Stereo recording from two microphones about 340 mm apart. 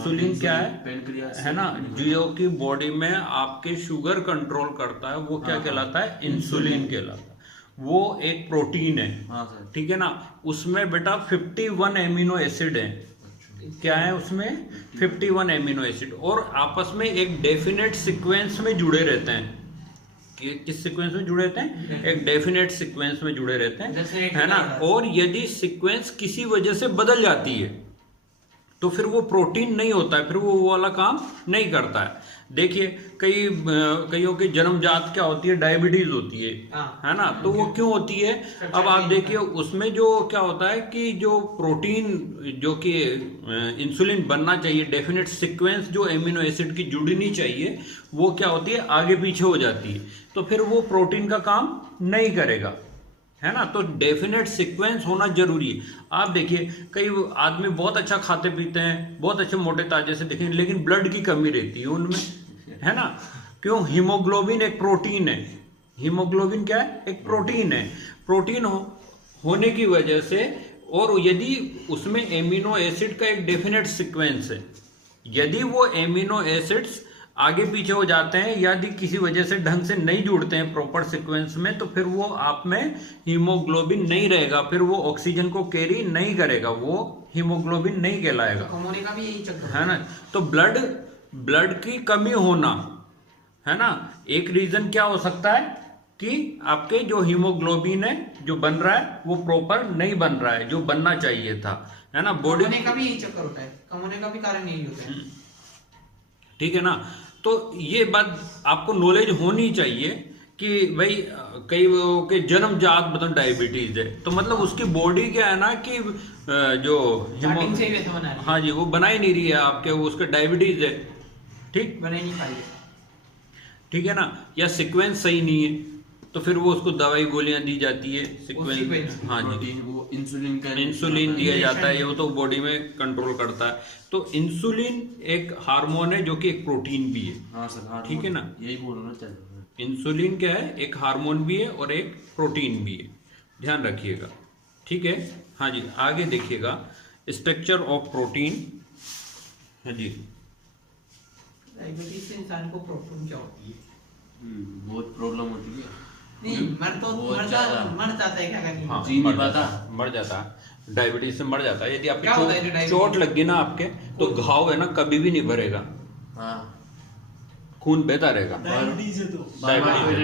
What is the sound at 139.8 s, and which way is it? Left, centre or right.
A man's voice, centre.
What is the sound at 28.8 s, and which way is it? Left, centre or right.
A man's voice, centre.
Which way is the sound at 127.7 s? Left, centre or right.
Centre.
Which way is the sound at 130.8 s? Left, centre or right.
Centre.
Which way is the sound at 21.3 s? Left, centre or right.
Centre.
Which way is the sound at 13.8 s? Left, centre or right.
Centre.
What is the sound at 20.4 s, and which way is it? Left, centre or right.
Speech, centre.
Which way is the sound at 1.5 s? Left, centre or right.
Centre.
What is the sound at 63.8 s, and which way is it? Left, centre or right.
A man's voice, centre.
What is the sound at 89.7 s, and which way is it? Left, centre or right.
Speech, centre.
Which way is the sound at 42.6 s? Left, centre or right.
Centre.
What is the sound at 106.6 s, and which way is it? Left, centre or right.
Speech, centre.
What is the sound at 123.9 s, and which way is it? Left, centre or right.
Speech, centre.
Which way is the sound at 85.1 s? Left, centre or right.
Centre.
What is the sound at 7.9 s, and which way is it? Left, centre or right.
Speech, centre.